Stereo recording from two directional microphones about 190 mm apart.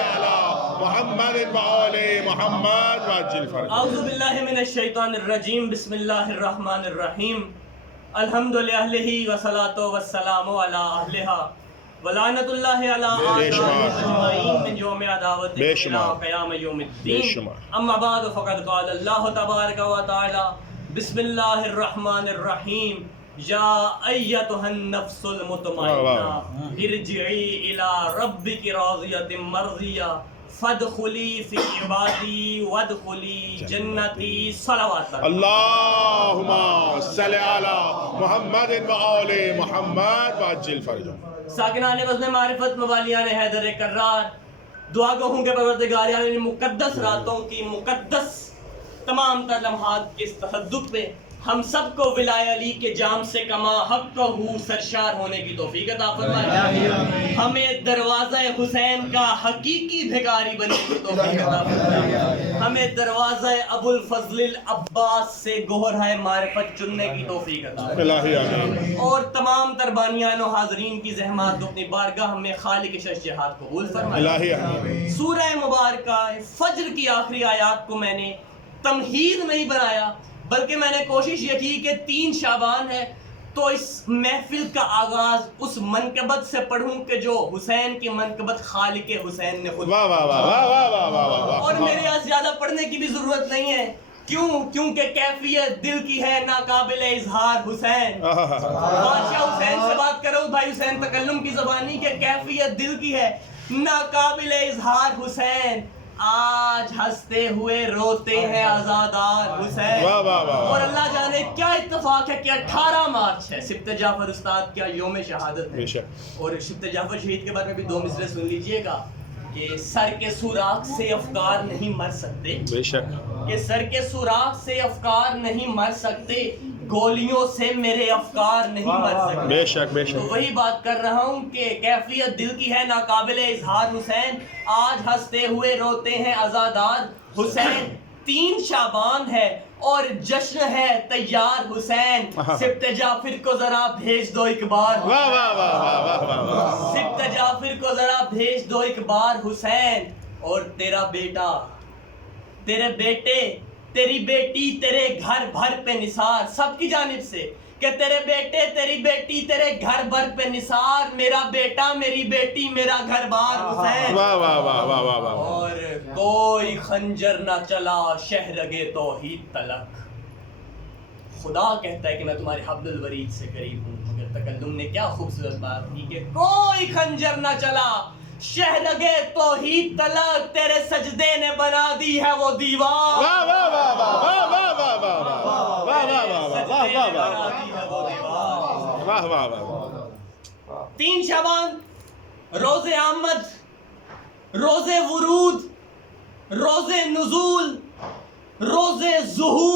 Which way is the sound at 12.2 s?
10° left (ahead or behind).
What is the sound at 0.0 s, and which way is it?
Chant, 45° left (ahead or behind).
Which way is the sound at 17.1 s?
45° left (ahead or behind).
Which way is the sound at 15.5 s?
45° left (ahead or behind).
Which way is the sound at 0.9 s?
45° left (ahead or behind).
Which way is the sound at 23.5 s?
10° left (ahead or behind).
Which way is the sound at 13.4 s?
45° left (ahead or behind).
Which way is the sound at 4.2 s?
10° left (ahead or behind).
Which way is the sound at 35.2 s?
40° left (ahead or behind).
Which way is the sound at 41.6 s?
15° left (ahead or behind).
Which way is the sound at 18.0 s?
10° left (ahead or behind).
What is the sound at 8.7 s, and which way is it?
A man's voice, 10° left (ahead or behind).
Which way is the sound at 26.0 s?
40° left (ahead or behind).